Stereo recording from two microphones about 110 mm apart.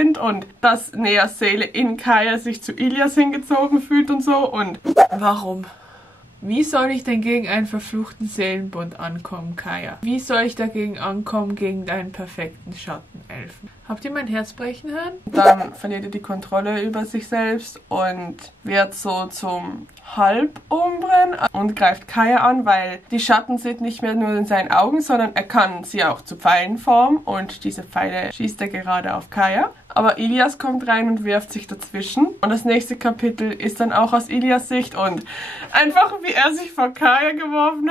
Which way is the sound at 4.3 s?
5° left (ahead or behind).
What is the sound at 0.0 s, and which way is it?
Speech, 10° left (ahead or behind).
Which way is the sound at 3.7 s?
20° right (ahead or behind).